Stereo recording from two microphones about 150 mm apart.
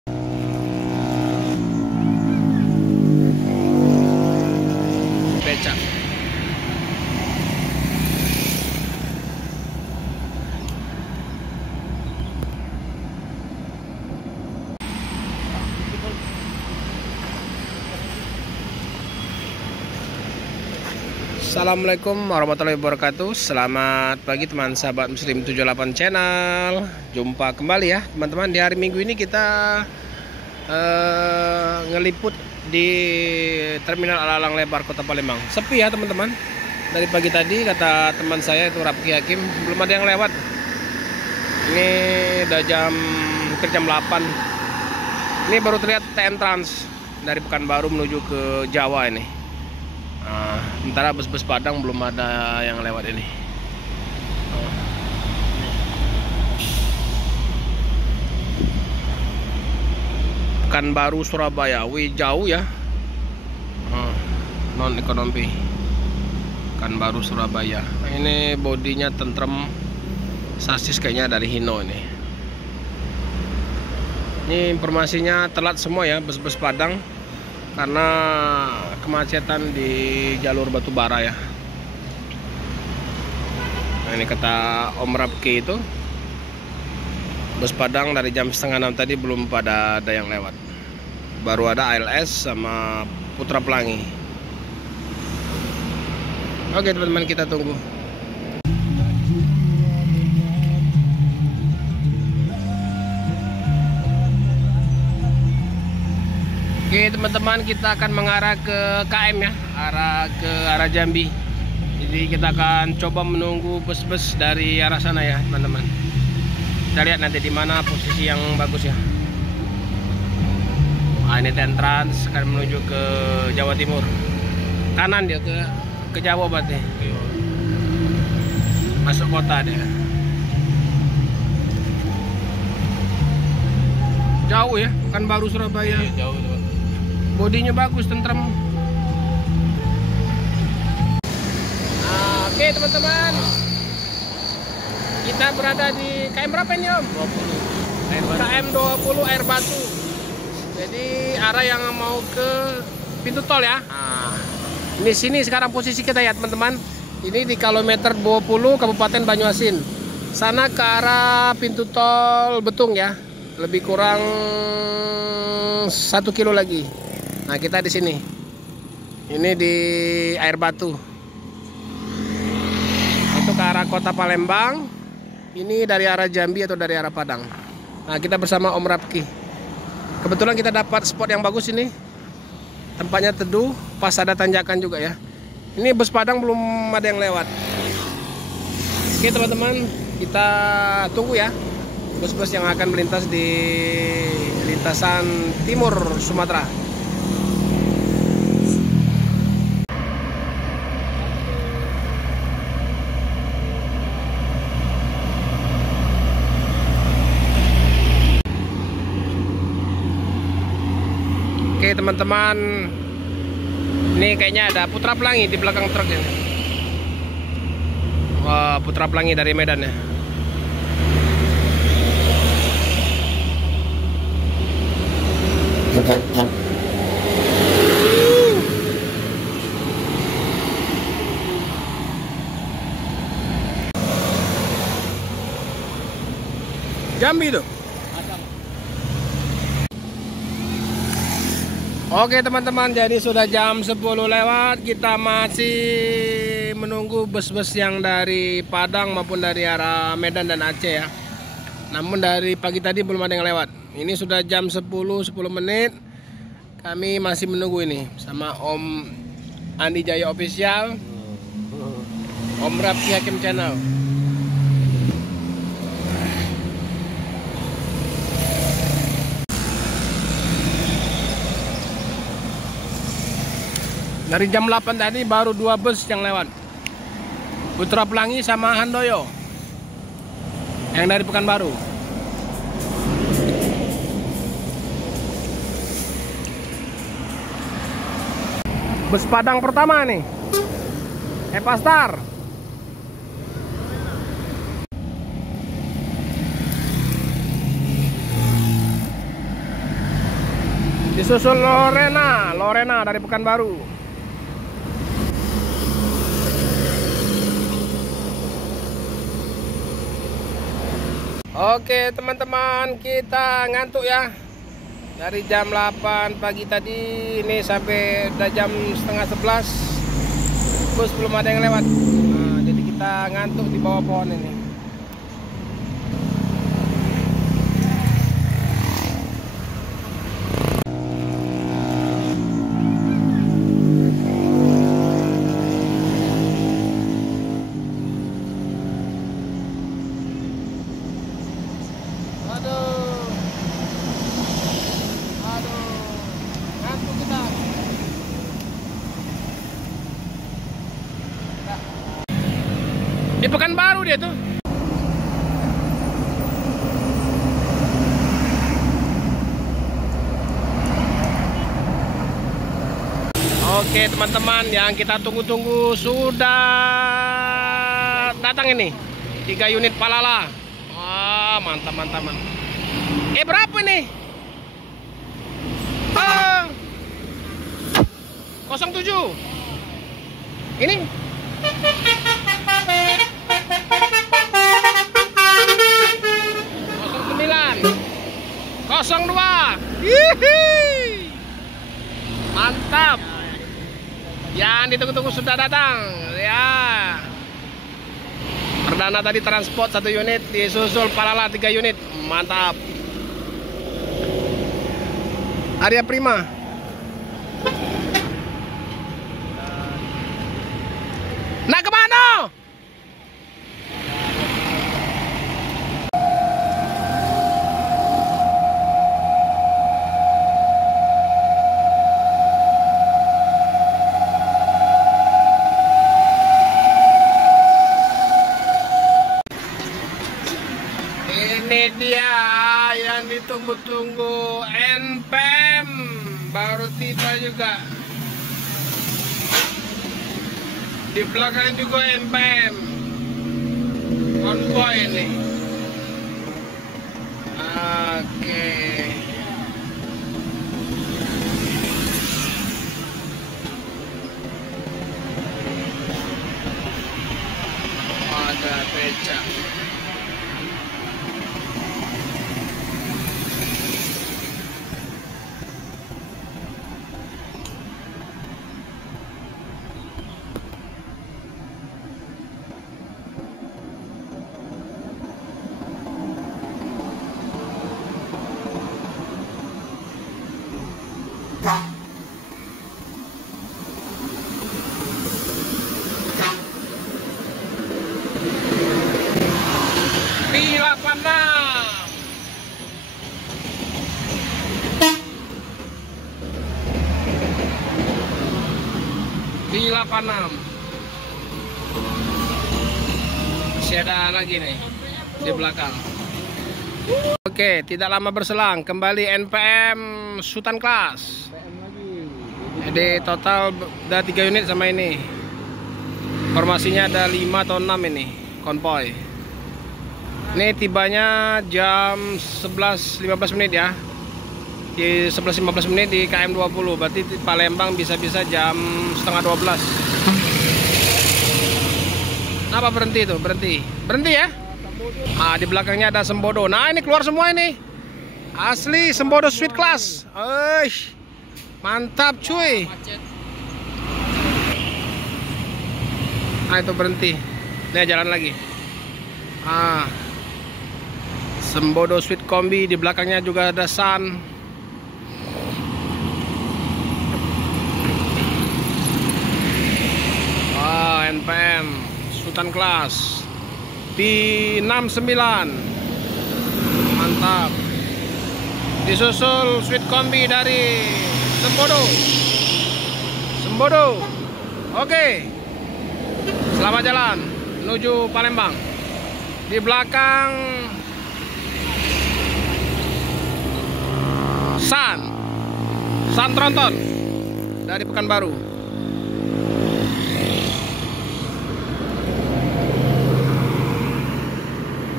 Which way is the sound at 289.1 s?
20° left (ahead or behind).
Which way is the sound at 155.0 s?
15° right (ahead or behind).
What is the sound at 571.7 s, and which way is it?
Speech, 90° left.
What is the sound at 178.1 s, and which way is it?
Speech, 35° right (ahead or behind).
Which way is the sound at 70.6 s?
10° left (ahead or behind).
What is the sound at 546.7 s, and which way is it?
Speech, 5° left (ahead or behind).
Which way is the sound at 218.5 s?
10° left (ahead or behind).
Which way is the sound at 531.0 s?
60° left (ahead or behind).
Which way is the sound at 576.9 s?
5° left (ahead or behind).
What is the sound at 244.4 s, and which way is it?
Speech, 35° right (ahead or behind).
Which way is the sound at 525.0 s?
5° left (ahead or behind).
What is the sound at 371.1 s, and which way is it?
Vehicle, 15° left (ahead or behind).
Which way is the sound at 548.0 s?
5° left (ahead or behind).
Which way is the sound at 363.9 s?
5° left (ahead or behind).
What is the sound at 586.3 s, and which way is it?
Speech, centre (ahead or behind).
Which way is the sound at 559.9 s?
90° left.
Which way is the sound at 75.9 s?
10° left (ahead or behind).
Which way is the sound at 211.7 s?
10° left (ahead or behind).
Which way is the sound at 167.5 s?
25° right (ahead or behind).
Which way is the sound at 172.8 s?
90° right.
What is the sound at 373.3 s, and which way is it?
Speech, 20° left (ahead or behind).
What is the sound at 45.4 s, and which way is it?
Speech, 15° left (ahead or behind).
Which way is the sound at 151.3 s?
5° right (ahead or behind).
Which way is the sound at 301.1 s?
10° left (ahead or behind).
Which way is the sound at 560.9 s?
15° left (ahead or behind).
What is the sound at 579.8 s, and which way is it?
Speech, 5° left (ahead or behind).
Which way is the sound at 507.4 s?
Centre (ahead or behind).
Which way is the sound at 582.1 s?
90° left.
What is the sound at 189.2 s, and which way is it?
Speech, 50° right (ahead or behind).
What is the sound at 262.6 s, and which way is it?
Speech, 5° right (ahead or behind).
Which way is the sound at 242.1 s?
20° left (ahead or behind).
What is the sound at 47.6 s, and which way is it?
Speech, 15° left (ahead or behind).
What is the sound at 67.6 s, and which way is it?
Speech, 5° left (ahead or behind).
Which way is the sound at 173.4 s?
15° right (ahead or behind).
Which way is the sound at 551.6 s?
10° left (ahead or behind).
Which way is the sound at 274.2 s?
10° left (ahead or behind).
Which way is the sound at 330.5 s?
5° left (ahead or behind).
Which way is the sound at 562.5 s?
10° left (ahead or behind).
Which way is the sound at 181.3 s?
15° right (ahead or behind).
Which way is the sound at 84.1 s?
10° left (ahead or behind).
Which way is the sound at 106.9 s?
20° left (ahead or behind).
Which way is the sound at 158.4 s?
20° right (ahead or behind).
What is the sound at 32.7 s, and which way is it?
Speech, centre (ahead or behind).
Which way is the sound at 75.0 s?
5° right (ahead or behind).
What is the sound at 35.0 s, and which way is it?
Speech, 35° left (ahead or behind).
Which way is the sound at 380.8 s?
20° left (ahead or behind).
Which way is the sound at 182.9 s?
15° right (ahead or behind).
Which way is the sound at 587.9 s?
Centre (ahead or behind).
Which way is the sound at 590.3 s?
90° left.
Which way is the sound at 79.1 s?
20° right (ahead or behind).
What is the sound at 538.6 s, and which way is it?
Speech, 15° left (ahead or behind).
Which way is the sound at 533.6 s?
Centre (ahead or behind).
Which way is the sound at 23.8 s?
10° left (ahead or behind).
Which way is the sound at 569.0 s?
Centre (ahead or behind).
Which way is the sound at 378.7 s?
Centre (ahead or behind).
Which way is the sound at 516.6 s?
Centre (ahead or behind).